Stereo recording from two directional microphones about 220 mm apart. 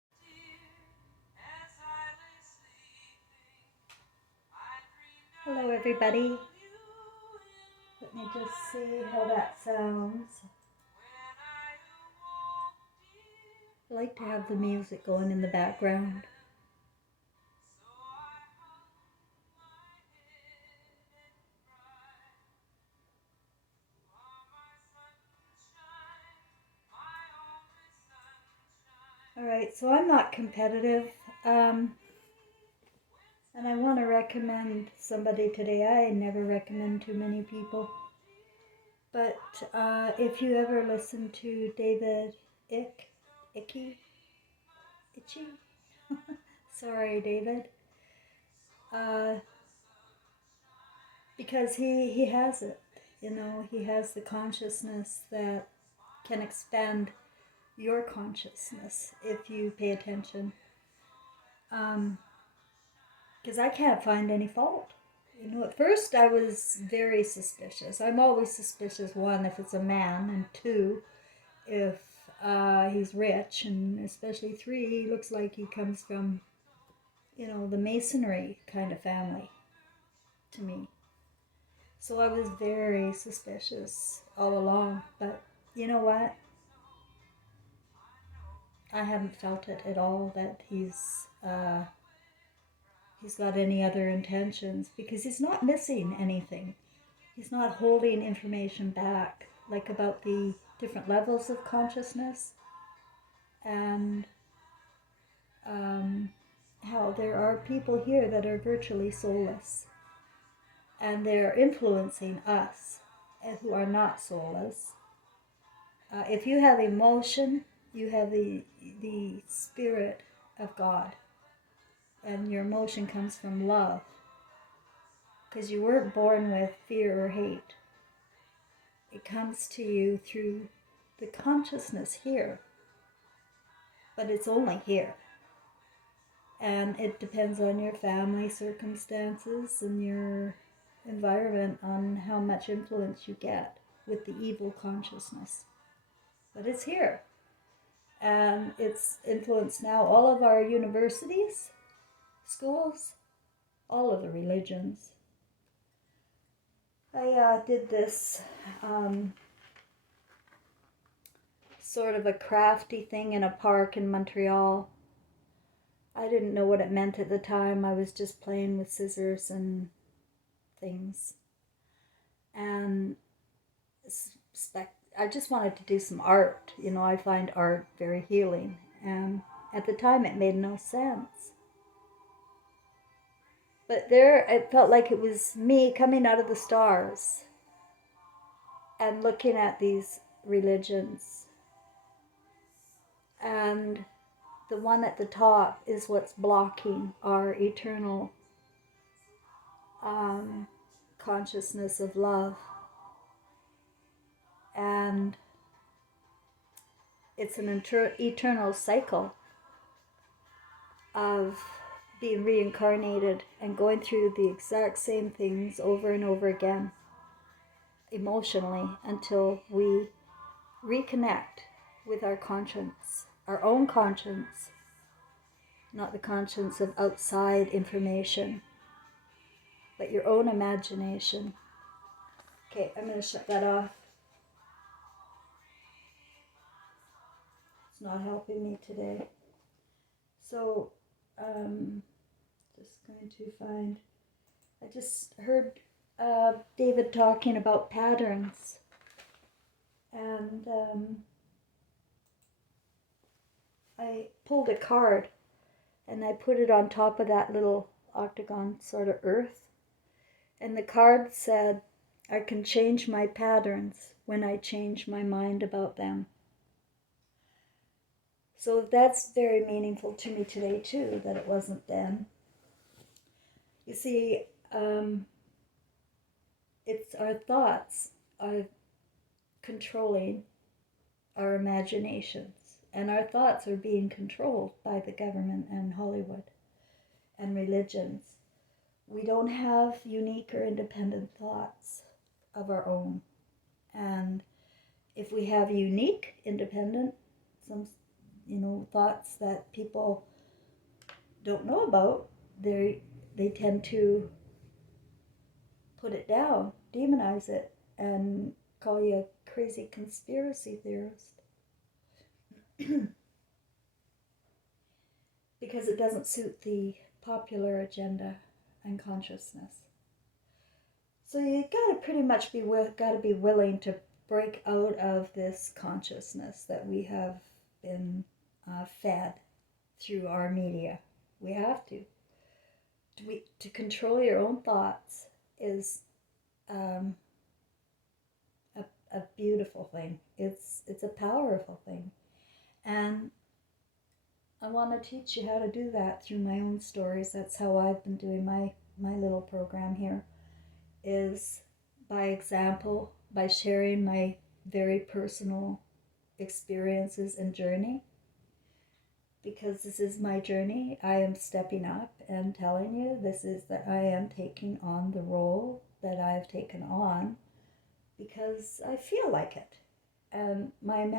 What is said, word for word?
Hello everybody. Let me just see how that sounds. I like to have the music going in the background. Alright, so I'm not competitive. Um, And I want to recommend somebody today. I never recommend too many people. But uh, if you ever listen to David Icke, Icke, Itchy, sorry David, uh, because he, he has it, you know, he has the consciousness that can expand your consciousness if you pay attention. Um, Because I can't find any fault. You know, at first I was very suspicious. I'm always suspicious, one, if it's a man, and two, if uh, he's rich, and especially three, he looks like he comes from, you know, the masonry kind of family to me. So I was very suspicious all along. But you know what? I haven't felt it at all that he's... Uh, he's got any other intentions, because he's not missing anything. He's not holding information back, like about the different levels of consciousness and um, how there are people here that are virtually soulless and they're influencing us who are not soulless. Uh, if you have emotion, you have the the Spirit of God. And your emotion comes from love. Because you weren't born with fear or hate. It comes to you through the consciousness here. But it's only here. And it depends on your family circumstances and your environment on how much influence you get with the evil consciousness. But it's here. And it's influenced now all of our universities, schools, all of the religions. I uh, did this um, sort of a crafty thing in a park in Montreal. I didn't know what it meant at the time. I was just playing with scissors and things. And spec- I just wanted to do some art. You know, I find art very healing. And at the time it made no sense. But there, it felt like it was me coming out of the stars and looking at these religions. And the one at the top is what's blocking our eternal um, consciousness of love. And it's an inter eternal cycle of being reincarnated and going through the exact same things over and over again emotionally until we reconnect with our conscience, our own conscience, not the conscience of outside information, but your own imagination. Okay, I'm going to shut that off. It's not helping me today. So, um, just going to find, I just heard uh, David talking about patterns. And um, I pulled a card and I put it on top of that little octagon sort of earth. And the card said, I can change my patterns when I change my mind about them. So that's very meaningful to me today too, that it wasn't then. You see, um, it's our thoughts are controlling our imaginations. And our thoughts are being controlled by the government and Hollywood and religions. We don't have unique or independent thoughts of our own. And if we have unique, independent, some, you know, thoughts that people don't know about, they they tend to put it down, demonize it, and call you a crazy conspiracy theorist. Because it doesn't suit the popular agenda and consciousness. So you gotta pretty much be gotta be willing to break out of this consciousness that we have been uh, fed through our media. We have to. To, we, to control your own thoughts is um, a, a beautiful thing. It's it's a powerful thing. And I want to teach you how to do that through my own stories. That's how I've been doing my, my little program here, is by example, by sharing my very personal experiences and journey. Because this is my journey, I am stepping up and telling you this is that I am taking on the role that I've taken on because I feel like it. And my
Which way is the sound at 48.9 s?
50° left (ahead or behind).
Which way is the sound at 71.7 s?
45° left (ahead or behind).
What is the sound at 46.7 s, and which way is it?
A woman's voice, 45° left (ahead or behind).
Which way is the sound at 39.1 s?
45° left (ahead or behind).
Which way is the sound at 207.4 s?
45° left (ahead or behind).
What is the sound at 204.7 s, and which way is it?
Speech, 45° left (ahead or behind).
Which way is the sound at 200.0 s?
45° left (ahead or behind).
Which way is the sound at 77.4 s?
50° left (ahead or behind).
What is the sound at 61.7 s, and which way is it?
Speech, 50° left (ahead or behind).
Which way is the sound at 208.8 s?
40° left (ahead or behind).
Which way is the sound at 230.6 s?
45° left (ahead or behind).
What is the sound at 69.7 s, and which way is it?
Speech, 45° left (ahead or behind).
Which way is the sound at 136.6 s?
50° left (ahead or behind).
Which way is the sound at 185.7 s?
45° left (ahead or behind).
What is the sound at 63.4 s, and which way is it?
A woman's voice, 45° left (ahead or behind).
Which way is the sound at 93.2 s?
45° left (ahead or behind).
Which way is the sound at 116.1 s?
45° left (ahead or behind).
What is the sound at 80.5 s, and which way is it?
Speech, 50° left (ahead or behind).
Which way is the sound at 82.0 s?
50° left (ahead or behind).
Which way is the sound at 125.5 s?
45° left (ahead or behind).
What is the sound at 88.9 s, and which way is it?
Speech, 50° left (ahead or behind).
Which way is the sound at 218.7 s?
45° left (ahead or behind).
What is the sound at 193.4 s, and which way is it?
Speech, 45° left (ahead or behind).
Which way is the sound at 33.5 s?
45° left (ahead or behind).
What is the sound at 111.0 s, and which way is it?
Speech, 45° left (ahead or behind).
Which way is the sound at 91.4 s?
50° left (ahead or behind).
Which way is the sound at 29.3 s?
45° left (ahead or behind).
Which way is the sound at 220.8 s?
45° left (ahead or behind).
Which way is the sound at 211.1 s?
45° left (ahead or behind).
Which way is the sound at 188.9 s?
45° left (ahead or behind).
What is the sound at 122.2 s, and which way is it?
Speech, 50° left (ahead or behind).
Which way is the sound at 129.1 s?
45° left (ahead or behind).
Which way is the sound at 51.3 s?
50° left (ahead or behind).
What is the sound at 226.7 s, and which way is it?
Speech, 45° left (ahead or behind).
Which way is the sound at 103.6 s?
50° left (ahead or behind).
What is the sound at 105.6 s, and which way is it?
Speech, 50° left (ahead or behind).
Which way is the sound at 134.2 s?
50° left (ahead or behind).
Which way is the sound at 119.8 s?
45° left (ahead or behind).